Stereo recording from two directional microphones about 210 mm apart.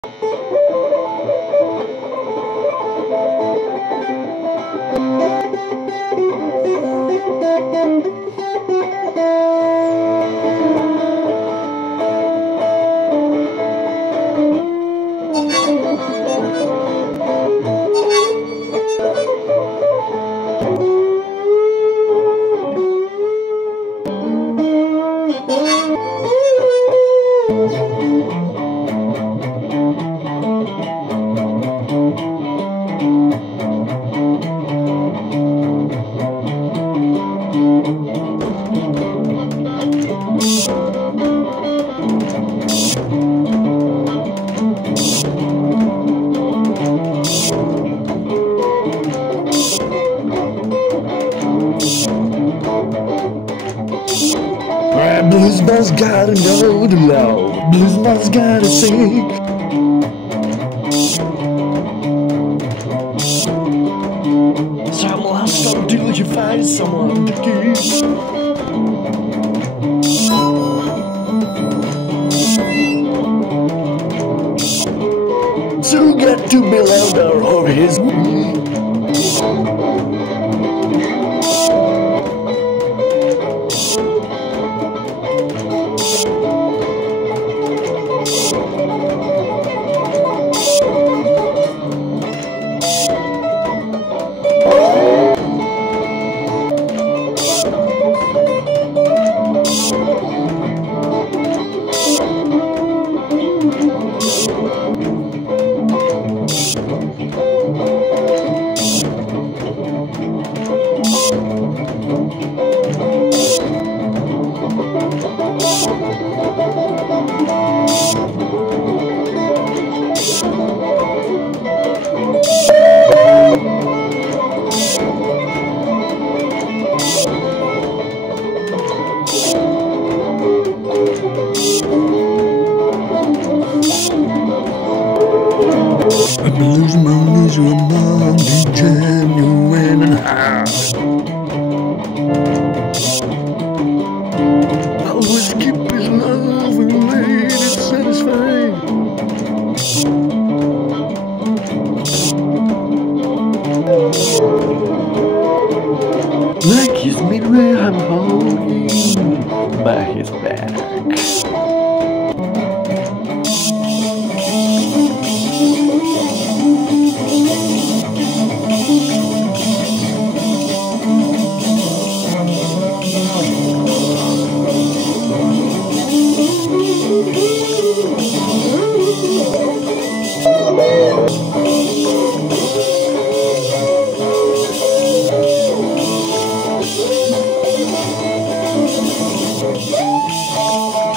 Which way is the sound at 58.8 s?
45° left (ahead or behind).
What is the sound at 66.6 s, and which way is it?
Music, 65° left (ahead or behind).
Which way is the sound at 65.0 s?
30° left (ahead or behind).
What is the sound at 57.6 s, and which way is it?
Speech, 35° left (ahead or behind).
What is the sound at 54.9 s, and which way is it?
Music, 45° left (ahead or behind).